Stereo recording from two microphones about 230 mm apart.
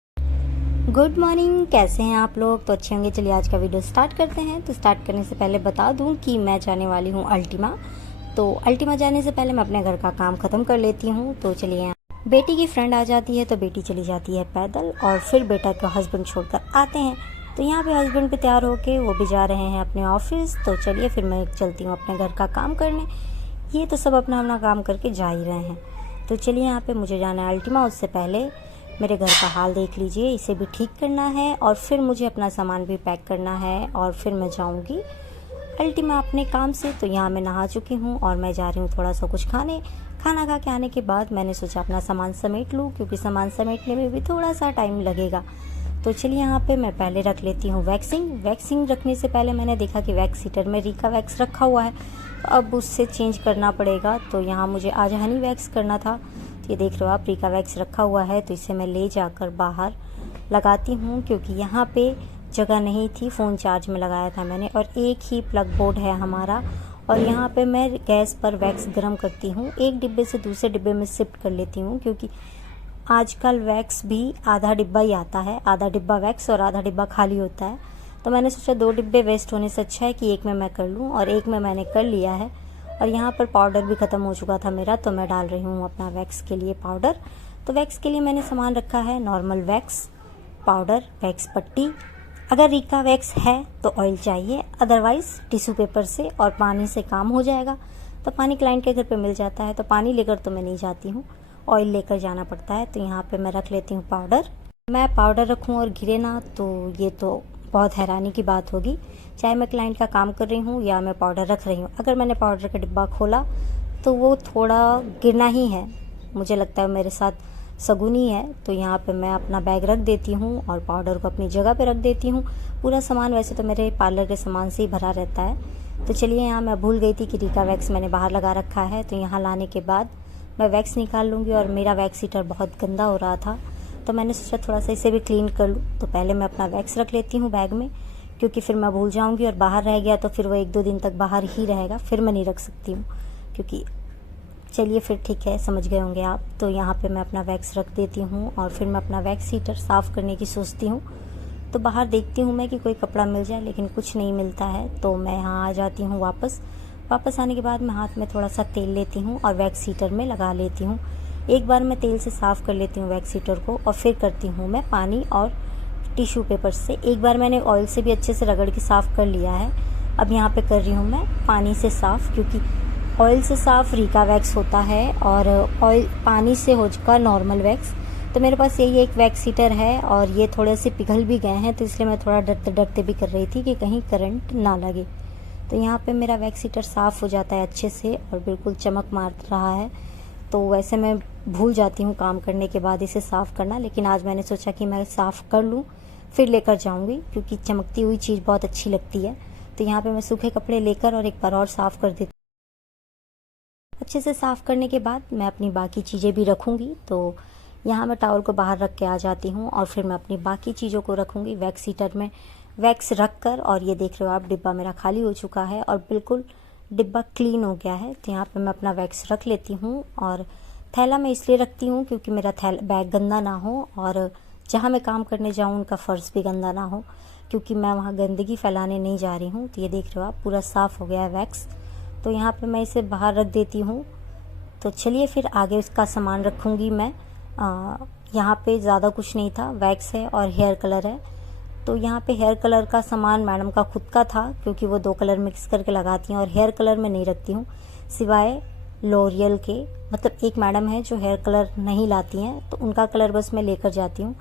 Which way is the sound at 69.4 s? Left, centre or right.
Left.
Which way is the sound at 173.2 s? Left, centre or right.
Left.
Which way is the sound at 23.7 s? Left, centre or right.
Left.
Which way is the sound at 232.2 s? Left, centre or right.
Left.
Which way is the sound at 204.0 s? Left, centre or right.
Left.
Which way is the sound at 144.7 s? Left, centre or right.
Left.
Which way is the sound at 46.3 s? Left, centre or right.
Left.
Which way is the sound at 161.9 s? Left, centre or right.
Left.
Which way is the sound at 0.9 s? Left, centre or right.
Left.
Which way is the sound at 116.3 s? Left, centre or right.
Left.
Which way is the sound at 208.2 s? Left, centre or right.
Left.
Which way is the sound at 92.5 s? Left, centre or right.
Left.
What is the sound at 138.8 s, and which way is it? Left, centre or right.
Speech, left.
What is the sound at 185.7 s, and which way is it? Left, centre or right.
A woman's voice, left.